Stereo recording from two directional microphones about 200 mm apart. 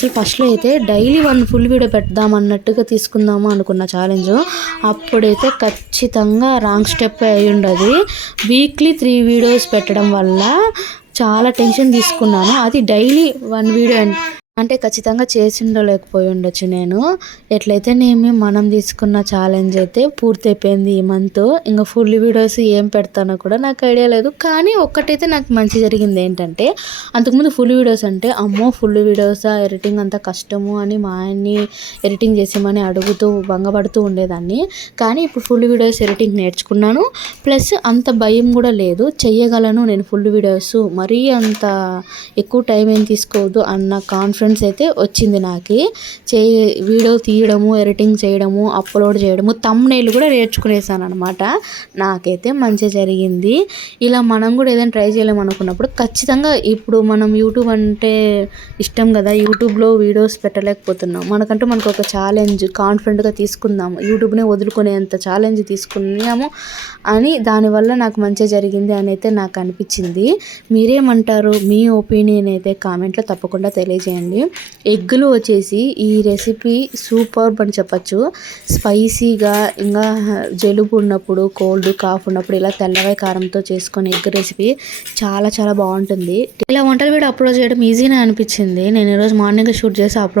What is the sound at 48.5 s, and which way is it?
Speech, 15° right (ahead or behind).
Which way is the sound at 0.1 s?
35° right (ahead or behind).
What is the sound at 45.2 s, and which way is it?
Speech, 25° right (ahead or behind).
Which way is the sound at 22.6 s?
30° right (ahead or behind).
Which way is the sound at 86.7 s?
35° right (ahead or behind).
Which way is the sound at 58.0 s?
25° right (ahead or behind).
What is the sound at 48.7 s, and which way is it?
Speech, 25° right (ahead or behind).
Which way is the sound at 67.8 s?
15° right (ahead or behind).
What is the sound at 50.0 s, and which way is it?
Speech, 35° right (ahead or behind).